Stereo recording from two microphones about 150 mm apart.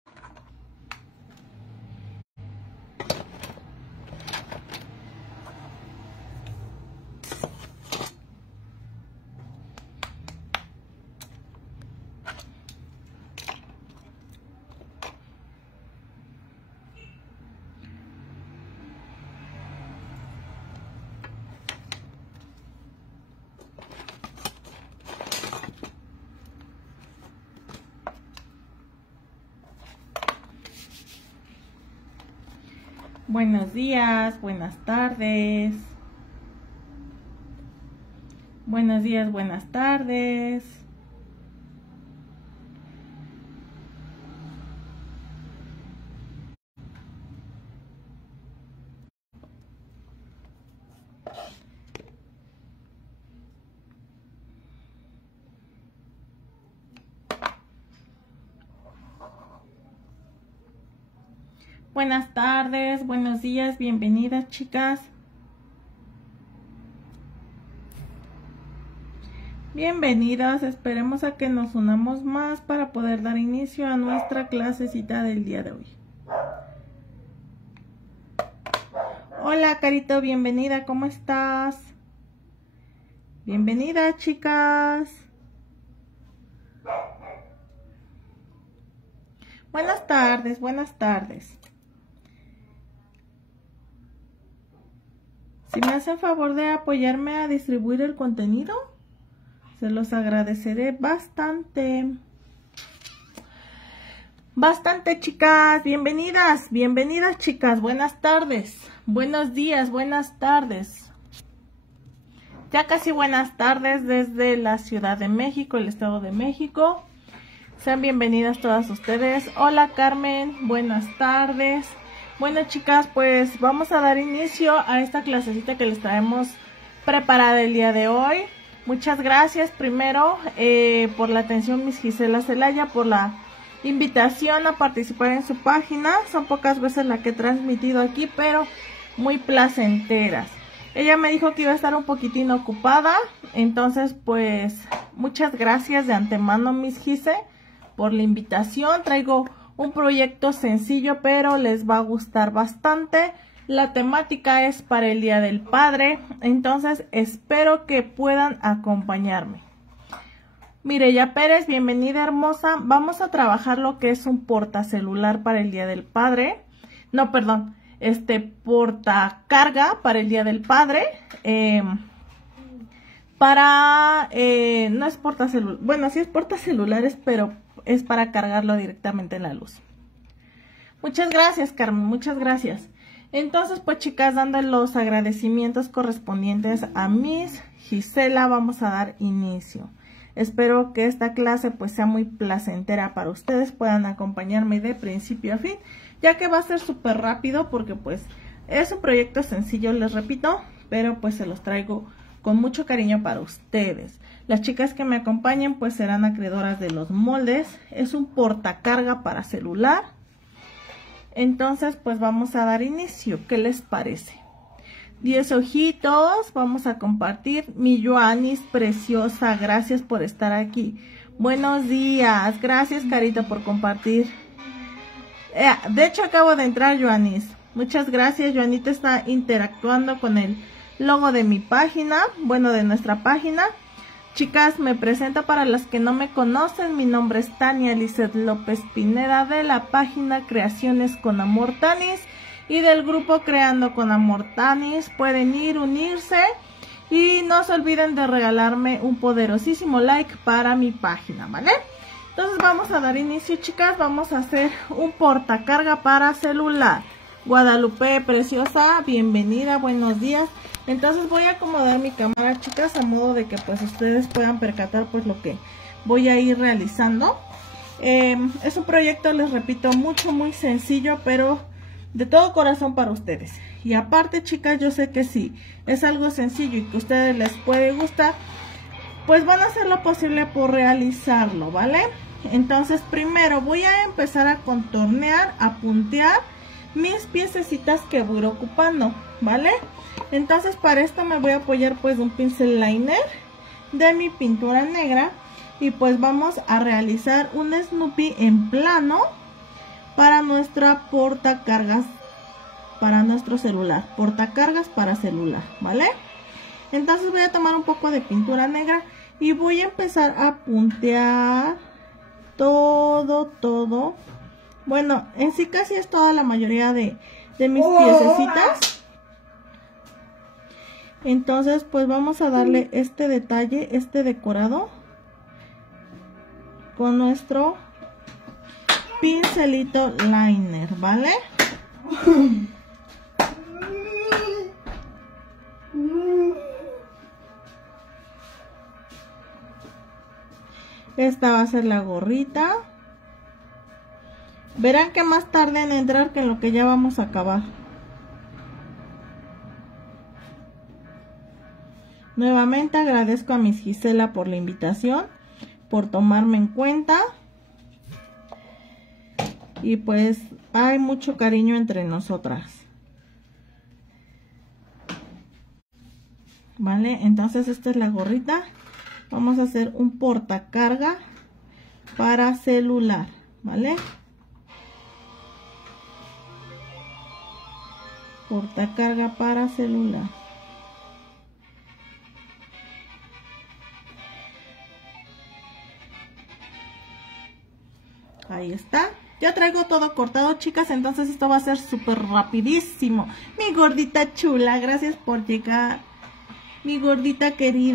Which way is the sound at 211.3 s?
25° right (ahead or behind).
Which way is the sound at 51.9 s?
55° left (ahead or behind).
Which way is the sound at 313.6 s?
45° right (ahead or behind).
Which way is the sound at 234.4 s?
25° right (ahead or behind).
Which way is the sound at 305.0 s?
55° right (ahead or behind).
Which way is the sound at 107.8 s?
30° right (ahead or behind).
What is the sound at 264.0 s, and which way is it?
Speech, 85° right.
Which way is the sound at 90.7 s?
25° right (ahead or behind).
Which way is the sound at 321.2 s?
40° right (ahead or behind).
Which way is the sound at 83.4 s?
25° right (ahead or behind).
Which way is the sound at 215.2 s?
25° right (ahead or behind).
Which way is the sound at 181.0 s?
25° right (ahead or behind).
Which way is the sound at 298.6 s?
65° right (ahead or behind).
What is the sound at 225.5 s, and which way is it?
A woman's voice, 25° right (ahead or behind).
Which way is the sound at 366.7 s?
55° right (ahead or behind).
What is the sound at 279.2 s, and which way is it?
A woman's voice, 65° right (ahead or behind).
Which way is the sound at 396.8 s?
75° right (ahead or behind).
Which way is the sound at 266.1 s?
65° right (ahead or behind).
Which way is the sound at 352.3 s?
45° right (ahead or behind).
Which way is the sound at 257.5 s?
30° right (ahead or behind).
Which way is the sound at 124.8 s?
40° right (ahead or behind).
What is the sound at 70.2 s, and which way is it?
Speech, 25° right (ahead or behind).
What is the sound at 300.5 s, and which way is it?
A woman's voice, 55° right (ahead or behind).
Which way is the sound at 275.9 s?
85° right.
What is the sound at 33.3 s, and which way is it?
Speech, 25° right (ahead or behind).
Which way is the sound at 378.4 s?
50° right (ahead or behind).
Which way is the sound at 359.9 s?
45° right (ahead or behind).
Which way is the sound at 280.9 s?
60° right (ahead or behind).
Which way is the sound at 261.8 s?
55° right (ahead or behind).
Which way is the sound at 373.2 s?
50° right (ahead or behind).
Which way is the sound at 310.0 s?
50° right (ahead or behind).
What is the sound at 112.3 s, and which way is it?
A woman's voice, 25° right (ahead or behind).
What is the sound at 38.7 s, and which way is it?
Speech, 25° right (ahead or behind).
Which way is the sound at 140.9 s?
25° right (ahead or behind).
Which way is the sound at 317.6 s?
40° right (ahead or behind).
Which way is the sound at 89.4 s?
25° right (ahead or behind).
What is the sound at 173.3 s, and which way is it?
Speech, 25° right (ahead or behind).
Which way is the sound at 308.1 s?
60° right (ahead or behind).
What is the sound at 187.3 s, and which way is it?
A woman's voice, 25° right (ahead or behind).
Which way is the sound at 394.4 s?
60° right (ahead or behind).